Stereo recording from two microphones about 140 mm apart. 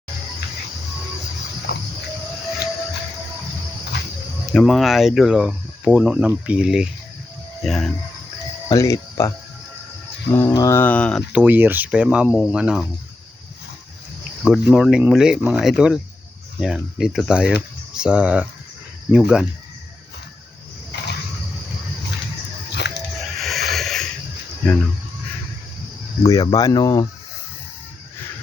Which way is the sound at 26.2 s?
25° left (ahead or behind).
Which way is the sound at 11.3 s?
10° right (ahead or behind).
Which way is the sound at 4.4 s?
Centre (ahead or behind).